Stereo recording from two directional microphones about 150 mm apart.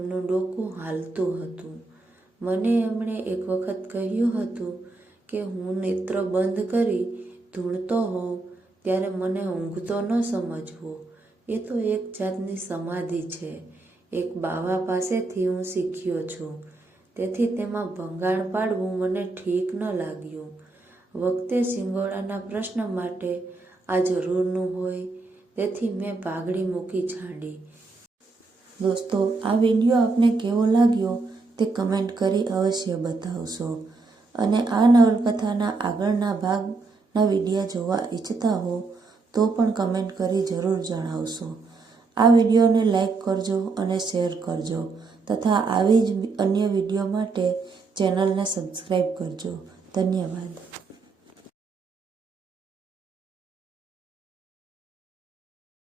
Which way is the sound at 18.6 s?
15° right (ahead or behind).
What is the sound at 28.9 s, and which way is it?
A woman's voice, 30° right (ahead or behind).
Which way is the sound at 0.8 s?
10° right (ahead or behind).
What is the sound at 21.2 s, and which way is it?
Speech, 15° right (ahead or behind).